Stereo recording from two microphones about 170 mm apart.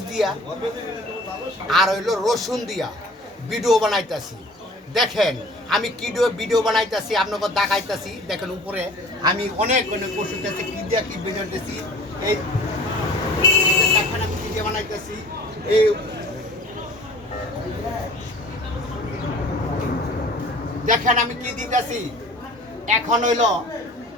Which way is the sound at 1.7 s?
Centre (ahead or behind).